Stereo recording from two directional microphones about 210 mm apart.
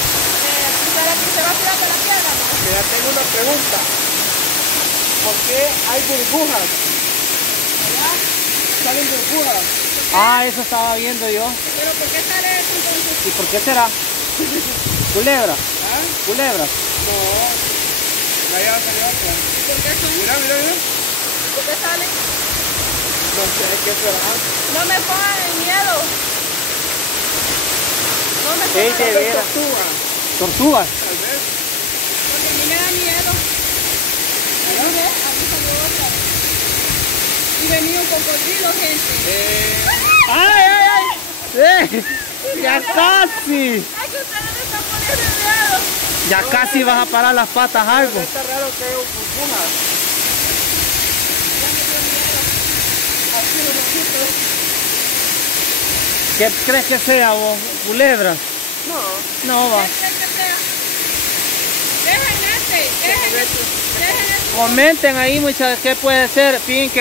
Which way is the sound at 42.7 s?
35° left (ahead or behind).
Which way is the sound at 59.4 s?
35° left (ahead or behind).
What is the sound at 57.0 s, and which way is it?
Speech, 30° left (ahead or behind).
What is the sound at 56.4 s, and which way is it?
Speech, 15° left (ahead or behind).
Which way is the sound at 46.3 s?
40° left (ahead or behind).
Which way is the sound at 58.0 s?
45° left (ahead or behind).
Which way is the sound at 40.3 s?
30° left (ahead or behind).